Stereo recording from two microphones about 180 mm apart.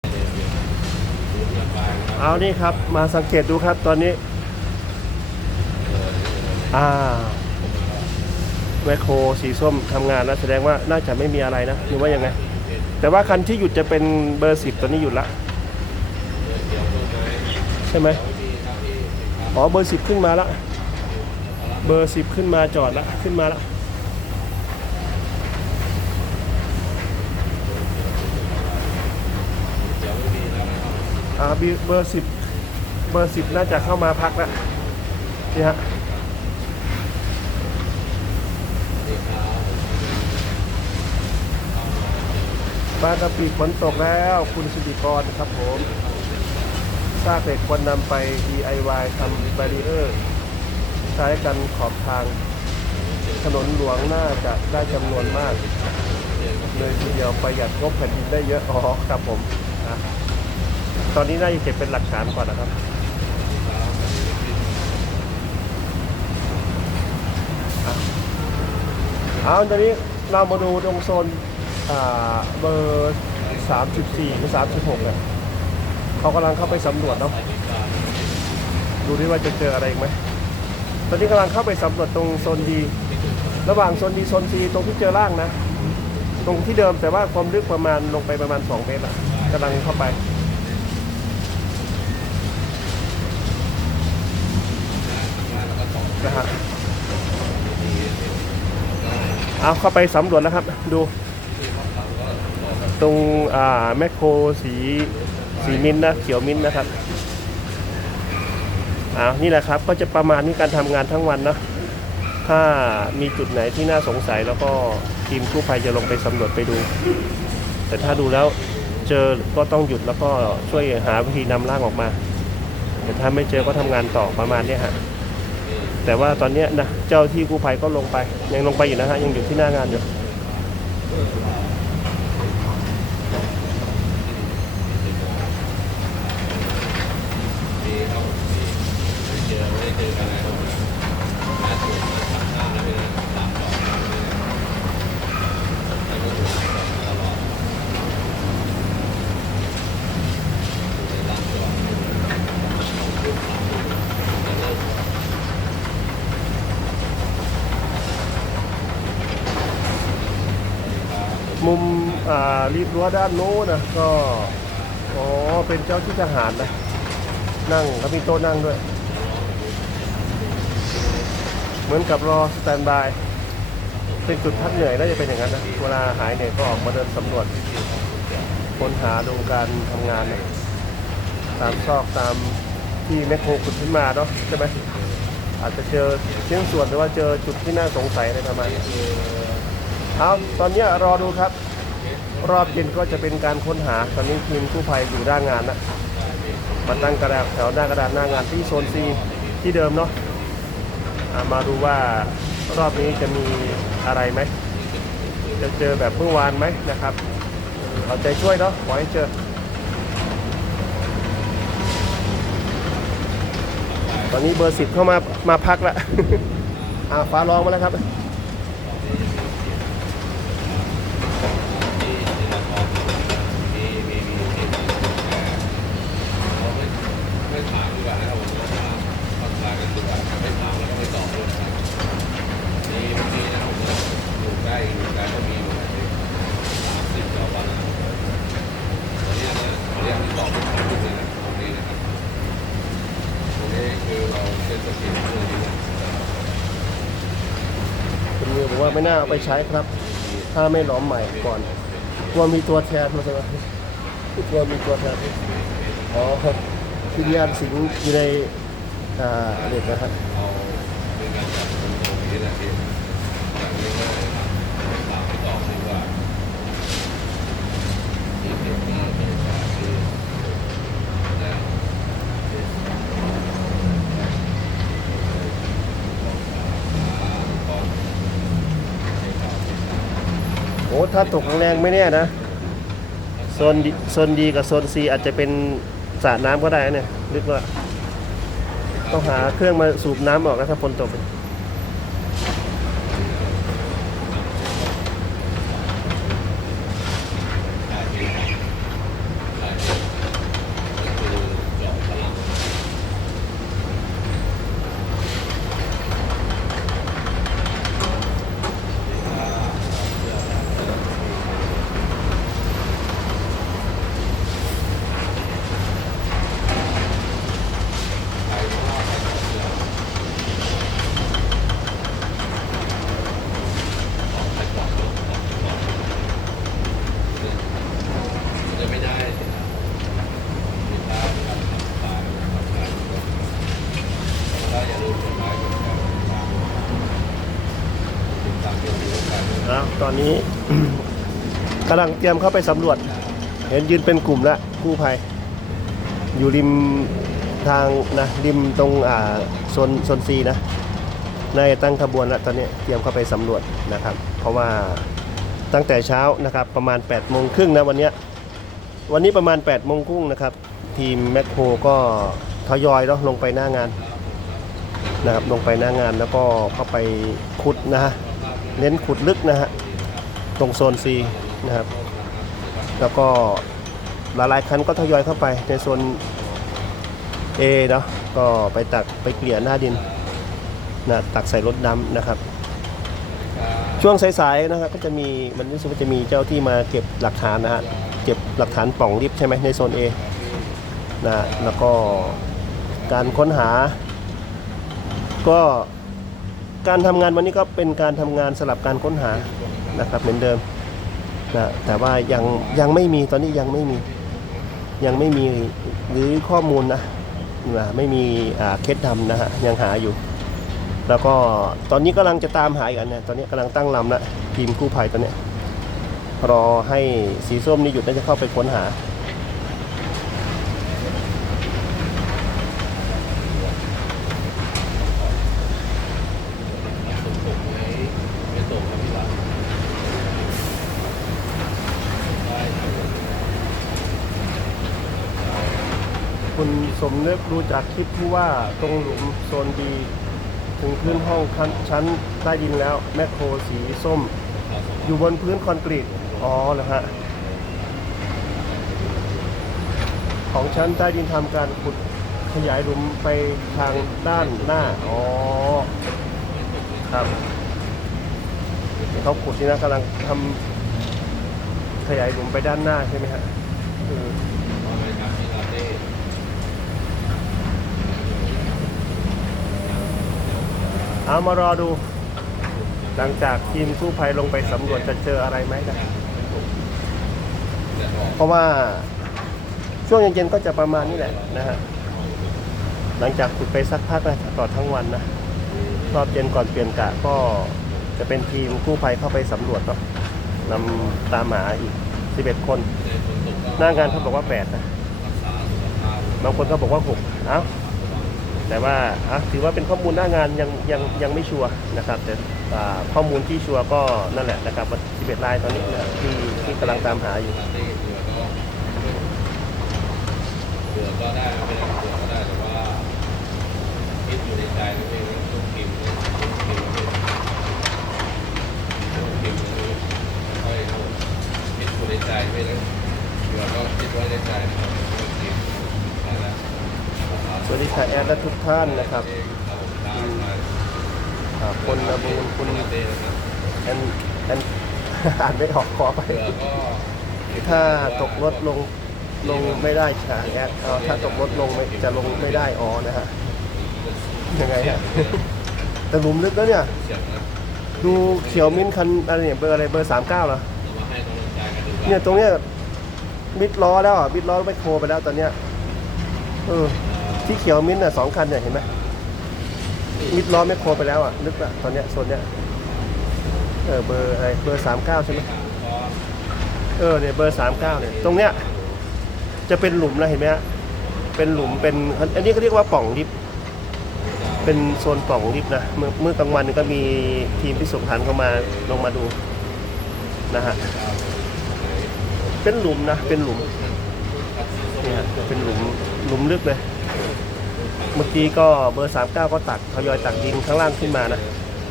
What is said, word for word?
เอานี่ครับมาสังเกตดูครับตอนนี้อ่าแมคโครสีส้มทำงานแล้วแสดงว่าน่าจะไม่มีอะไรนะหรือว่ายังไงแต่ว่าคันที่หยุดจะเป็นเบอร์สิบตัวนี้หยุดละใช่ไหมอ๋อเบอร์สิบขึ้นมาแล้วเบอร์สิบขึ้นมาจอดละขึ้นมาแล้วอ่าเบอร์สิบเบอร์สิบน่าจะเข้ามาพักแล้วนี่ฮะบางกะปิฝนตกแล้วคุณสิริกรครับผมซากเหล็กควรนำไป ดี ไอ วาย ทำแบรีเออร์ใช้กันขอบทางถนนหลวงน่าจะได้จำนวนมากเลยทีเดียวประหยัดงบแผ่นดินได้เยอะอ๋อครับผมนะตอนนี้น่าจะเก็บเป็นหลักฐานก่อนนะครับเอาตอนนี้เรามาดูตรงโซนเบอร์สามสิบสี่หรือสามสิบหกเนี่ยเขากำลังเข้าไปสำรวจเนาะดูดิว่าจะเจออะไรอีกไหมตอนนี้กำลังเข้าไปสำรวจตรงโซนดีระหว่างโซนดีโซนซีตรงที่เจอร่างนะตรงที่เดิมแต่ว่าความลึกประมาณลงไปประมาณสองเมตรละกำลังเข้าไปนะฮะเอาเข้าไปสำรวจแล้วครับดูตรงอ่าแมคโครสีสีมิ้นนะเขียวมิ้นนะครับอ่านี่แหละครับก็จะประมาณนี้การทำงานทั้งวันนะถ้ามีจุดไหนที่น่าสงสัยแล้วก็ทีมกู้ภัยจะลงไปสำรวจไปดูแต่ถ้าดูแล้วเจอก็ต้องหยุดแล้วก็ช่วยหาวิธีนำร่างออกมาแต่ถ้าไม่เจอก็ทำงานต่อประมาณนี้ฮะแต่ว่าตอนนี้นะเจ้าที่กู้ภัยก็ลงไปยังลงไปอยู่นะฮะยังอยู่ที่หน้างานอยู่มุมรีบรั้วด้านโน้นนะก็ อ๋อเป็นเจ้าที่ทหารนะนั่งแล้วมีโต๊ะนั่งด้วยเหมือนกับรอสแตนด์บายเป็นจุดพักเหนื่อยน่าจะเป็นอย่างนั้นนะเวลาหายเหนื่อยก็ออกมาเดินสำรวจค้นหาดูการทำงานนะตามซอกตามที่แมคโครขุดขึ้นมาเนาะใช่ไหมอาจจะเจอชิ้นส่วนหรือว่าเจอจุดที่น่าสงสัยอะไรประมาณนี้เอาตอนนี้รอดูครับรอบเย็นก็จะเป็นการค้นหาตอนนี้ทีมกู้ภัยอยู่ด้านงานนะมาตั้งกระดาษแถวหน้ากระดานหน้างานที่โซน ซี ที่เดิมเนาะมาดูว่ารอบนี้จะมีอะไรไหมจะเจอแบบเมื่อวานไหมนะครับเอาใจช่วยเนาะขอให้เจอตอนนี้เบอร์สิบเข้ามามาพักแล้วอ่าฟ้าร้องมาแล้วครับคุณมิวบอกว่าไม่น่าเอาไปใช้ครับถ้าไม่หลอมใหม่ก่อนกลัวมีตัวแทนมาใช่ไหมกลัวมีตัวแทนอ๋อครับวิญญาณสิงอยู่ในเด็กนะครับโอ้ถ้าตกแรงไม่แน่นะโซนโซนดีกับโซนซีอาจจะเป็นสระน้ำก็ได้เนี่ยนึกว่าต้องหาเครื่องมาสูบน้ำออกนะถ้าฝนตก ตอนนี้ กำลังเตรียมเข้าไปสำรวจเห็นยืนเป็นกลุ่มแล้วกู้ภัยอยู่ริมทางนะริมตรงอ่าโซนโซนซีนะนายตั้งขบวนแล้วตอนนี้เตรียมเข้าไปสำรวจนะครับเพราะว่าตั้งแต่เช้านะครับประมาณแปดโมงครึ่งนะวันนี้วันนี้ประมาณแปดโมงครึ่งนะครับทีมแมคโครก็ทยอยเนาะลงไปหน้างานนะครับลงไปหน้างานแล้วก็เข้าไปขุดนะฮะเน้นขุดลึกนะฮะตรงโซน C นะครับแล้วก็หลายๆคันก็ทยอยเข้าไปในโซน A เนาะก็ไปตักไปเกลี่ยหน้าดินนะตักใส่รถดำนะครับช่วงสายๆนะครับก็จะมีมันรู้สึกว่าจะมีเจ้าที่มาเก็บหลักฐานนะฮะเก็บหลักฐานปล่องลิฟต์ใช่ไหมในโซน A นะแล้วก็การค้นหาก็การทำงานวันนี้ก็เป็นการทำงานสลับการค้นหานะครับเหมือนเดิมนะแต่ว่ายังยังไม่มีตอนนี้ยังไม่มียังไม่มีหรือข้อมูลนะนะไม่มีอ่าเคสดำนะฮะยังหาอยู่แล้วก็ตอนนี้กำลังจะตามหาอีกอันเนี่ยตอนนี้กำลังตั้งลำละทีมกู้ภัยตอนนี้รอให้สีส้มนี่หยุดแล้วจะเข้าไปค้นหาคุณสมนึกดูจากคลิปที่ว่าตรงหลุมโซนดีถึงพื้นห้องชั้นใต้ดินแล้วแมคโครสีส้มอยู่บนพื้นคอนกรีตอ๋อเหรอฮะของชั้นใต้ดินทำการขุดขยายหลุมไปทางด้านหน้าอ๋อครับเขาขุดนี่นะกำลังทำขยายหลุมไปด้านหน้าใช่ไหมฮะเอามารอดูหลังจากทีมกู้ภัยลงไปสำรวจจะเจออะไรไหมนะเพราะว่าช่วงเย็นๆก็จะประมาณนี้แหละนะฮะหลังจากขุดไปสักพักนะตลอดทั้งวันนะรอบเย็นก่อนเปลี่ยนกะก็จะเป็นทีมกู้ภัยเข้าไปสำรวจเนาะนำตามหาอีกสิบเอ็ดคนหน้างานเขาบอกว่าแปดนะบางคนก็บอกว่าหกเอ้าแต่ว่าถือว่าเป็นข้อมูลหน้างานยังยังยังไม่ชัวร์นะครับแต่ข้อมูลที่ชัวร์ก็นั่นแหละนะครับสิบเอ็ดรายตอนนี้นะที่ที่กำลังตามหาอยู่เผื่อก็ได้ไม่ได้เผื่อก็ได้แต่ว่าคิดอยู่ในใจนั่นเองทุกทีมทุกทีมทุกทีมค่อยคิดอยู่ในใจไม่ได้เผื่อก็คิดไว้ในใจทุกทีมนะสวัสดีค่ะแอดและทุกท่านนะครับคนระบูนคุณแอนแอนอ่านไม่ออกขอไปถ้าตกรถลงลงไม่ได้ค่ะแอดถ้าตกรถลงจะลงไม่ได้อ๋อนะฮะยังไงฮะแต่หลุมลึกแล้วเนี่ยดูเขียวมิ้นคันอะไรเนี่ยเบอร์อะไรเบอร์สามเก้าเหรอเนี่ยตรงเนี้ยมิดล้อแล้วอ่ะมิดล้อไม่โคไปแล้วตอนเนี้ยเออที่เขียวมิ้นท์อ่ะสองคันเนี่ยเห็นไหมมิดล้อไม่โคไปแล้วอ่ะลึกละตอนเนี้ยโซนเนี้ยเออเบอร์อะไรเบอร์สามเก้าใช่ไหมเออเนี่ยเบอร์สามเก้าเนี่ยตรงเนี้ยจะเป็นหลุมนะเห็นไหมฮะเป็นหลุมเป็นอันนี้เขาเรียกว่าปล่องลิฟต์เป็นโซนปล่องลิฟต์นะเมื่อเมื่อกลางวันก็มีทีมพิสูจน์หลักฐานเข้ามาลงมาดูนะฮะเป็นหลุมนะเป็นหลุมเนี่ยเป็นหลุมหลุมลึกเลยเมื่อกี้ก็เบอร์สามเก้าก็ตักทยอยตักดินข้างล่างขึ้นมานะ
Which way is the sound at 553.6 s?
15° left (ahead or behind).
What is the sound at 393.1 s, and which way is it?
A man's voice, 20° left (ahead or behind).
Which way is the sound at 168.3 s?
25° left (ahead or behind).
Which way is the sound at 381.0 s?
35° left (ahead or behind).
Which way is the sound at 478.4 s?
20° left (ahead or behind).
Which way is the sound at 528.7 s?
25° left (ahead or behind).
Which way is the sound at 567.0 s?
5° left (ahead or behind).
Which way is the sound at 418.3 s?
30° left (ahead or behind).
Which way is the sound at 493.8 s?
Centre (ahead or behind).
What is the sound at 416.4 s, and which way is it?
Speech, 20° left (ahead or behind).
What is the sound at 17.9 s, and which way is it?
Speech, 30° left (ahead or behind).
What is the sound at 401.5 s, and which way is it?
A man's voice, 25° left (ahead or behind).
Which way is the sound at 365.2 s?
20° left (ahead or behind).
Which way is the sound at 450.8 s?
25° left (ahead or behind).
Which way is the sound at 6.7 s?
Centre (ahead or behind).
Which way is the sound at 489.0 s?
10° left (ahead or behind).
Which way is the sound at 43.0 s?
20° left (ahead or behind).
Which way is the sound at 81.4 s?
15° left (ahead or behind).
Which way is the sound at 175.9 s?
15° left (ahead or behind).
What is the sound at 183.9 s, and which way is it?
Speech, 10° left (ahead or behind).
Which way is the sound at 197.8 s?
15° left (ahead or behind).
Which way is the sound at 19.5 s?
20° left (ahead or behind).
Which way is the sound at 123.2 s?
Centre (ahead or behind).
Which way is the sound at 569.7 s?
Centre (ahead or behind).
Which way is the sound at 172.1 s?
15° left (ahead or behind).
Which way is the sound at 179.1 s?
25° left (ahead or behind).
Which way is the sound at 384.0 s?
25° left (ahead or behind).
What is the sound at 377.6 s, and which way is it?
Speech, 25° left (ahead or behind).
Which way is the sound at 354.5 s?
15° left (ahead or behind).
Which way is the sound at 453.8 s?
25° left (ahead or behind).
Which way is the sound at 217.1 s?
20° left (ahead or behind).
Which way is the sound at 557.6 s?
20° left (ahead or behind).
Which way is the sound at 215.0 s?
5° left (ahead or behind).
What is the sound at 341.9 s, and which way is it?
Speech, 20° left (ahead or behind).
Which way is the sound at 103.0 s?
5° left (ahead or behind).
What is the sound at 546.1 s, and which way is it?
Speech, 20° left (ahead or behind).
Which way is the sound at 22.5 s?
40° left (ahead or behind).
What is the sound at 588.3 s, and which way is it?
Speech, 10° left (ahead or behind).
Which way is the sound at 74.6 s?
30° left (ahead or behind).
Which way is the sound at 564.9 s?
20° left (ahead or behind).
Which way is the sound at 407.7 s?
25° left (ahead or behind).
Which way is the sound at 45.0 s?
10° left (ahead or behind).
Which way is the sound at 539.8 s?
20° left (ahead or behind).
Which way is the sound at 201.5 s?
10° left (ahead or behind).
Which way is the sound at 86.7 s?
15° left (ahead or behind).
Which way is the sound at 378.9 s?
25° left (ahead or behind).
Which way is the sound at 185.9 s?
15° left (ahead or behind).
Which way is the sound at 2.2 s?
Centre (ahead or behind).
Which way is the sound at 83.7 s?
15° left (ahead or behind).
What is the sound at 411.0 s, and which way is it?
Speech, 25° left (ahead or behind).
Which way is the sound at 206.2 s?
15° left (ahead or behind).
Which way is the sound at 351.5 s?
25° left (ahead or behind).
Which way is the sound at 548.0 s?
20° left (ahead or behind).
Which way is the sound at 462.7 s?
15° left (ahead or behind).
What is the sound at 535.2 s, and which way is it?
Speech, 20° left (ahead or behind).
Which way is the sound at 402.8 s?
25° left (ahead or behind).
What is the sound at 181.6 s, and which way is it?
Speech, 20° left (ahead or behind).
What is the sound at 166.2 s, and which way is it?
Speech, 20° left (ahead or behind).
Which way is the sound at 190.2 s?
25° left (ahead or behind).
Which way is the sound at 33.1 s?
10° left (ahead or behind).